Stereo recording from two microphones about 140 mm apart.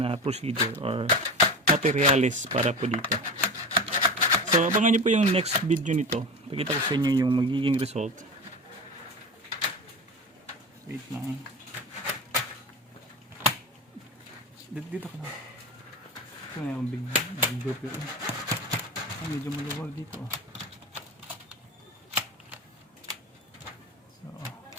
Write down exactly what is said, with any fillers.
na procedure or materials para po dito. So abangan nyo po yung next video nito. Pakita ko sa inyo yung magiging result. Wait lang. Dito, dito ka na. Ito na yung big, big group yun. Ay, medyo maluwag dito. So,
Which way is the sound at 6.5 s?
35° right (ahead or behind).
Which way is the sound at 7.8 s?
55° right (ahead or behind).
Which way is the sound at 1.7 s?
60° right (ahead or behind).